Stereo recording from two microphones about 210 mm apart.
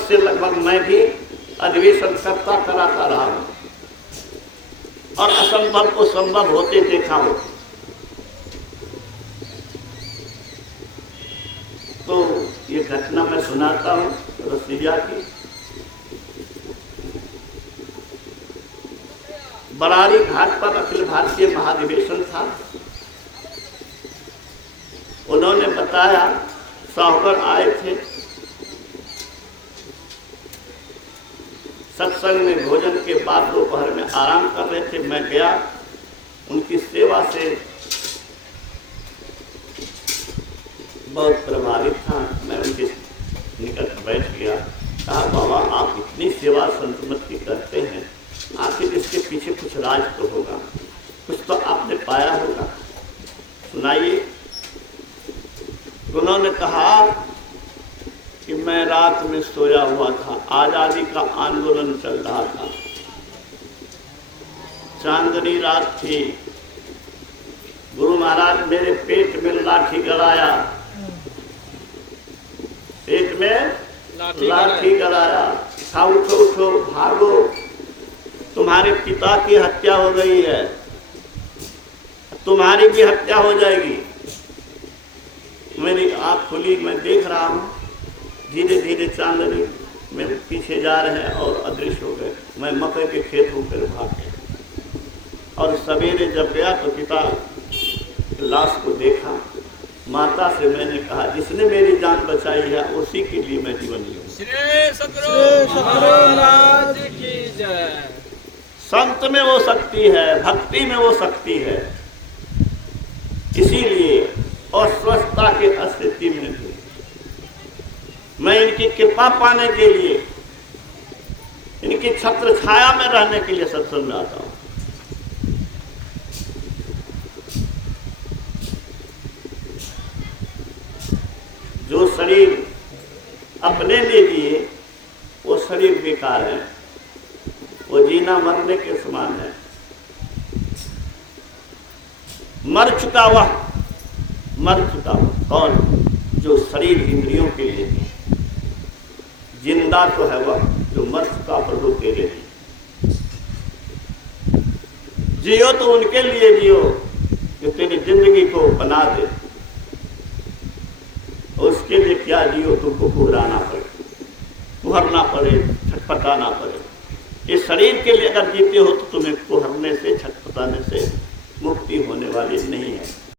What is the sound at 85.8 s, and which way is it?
Speech, 10° right (ahead or behind).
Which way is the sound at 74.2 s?
45° left (ahead or behind).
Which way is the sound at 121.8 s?
10° right (ahead or behind).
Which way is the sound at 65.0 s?
5° right (ahead or behind).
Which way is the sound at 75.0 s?
5° right (ahead or behind).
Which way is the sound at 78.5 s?
5° right (ahead or behind).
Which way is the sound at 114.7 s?
10° right (ahead or behind).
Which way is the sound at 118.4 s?
10° right (ahead or behind).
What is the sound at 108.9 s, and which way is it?
A man's voice, centre (ahead or behind).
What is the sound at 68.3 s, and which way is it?
Speech, 5° right (ahead or behind).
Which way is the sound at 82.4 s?
5° right (ahead or behind).